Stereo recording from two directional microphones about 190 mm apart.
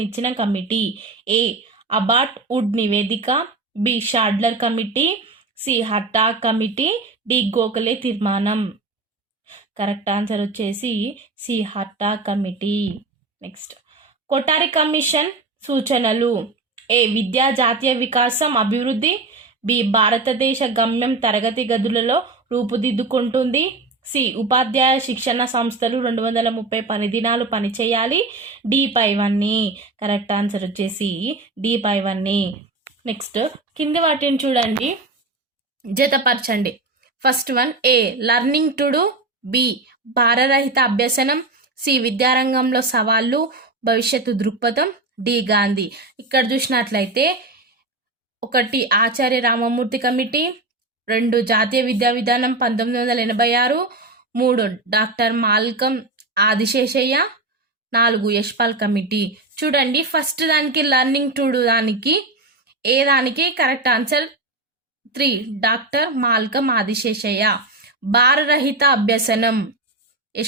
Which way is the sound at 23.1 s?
25° right (ahead or behind).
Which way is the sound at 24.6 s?
35° right (ahead or behind).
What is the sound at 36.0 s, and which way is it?
A woman's voice, 50° right (ahead or behind).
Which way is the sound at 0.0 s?
30° right (ahead or behind).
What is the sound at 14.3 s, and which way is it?
A woman's voice, 25° right (ahead or behind).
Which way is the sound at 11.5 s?
35° right (ahead or behind).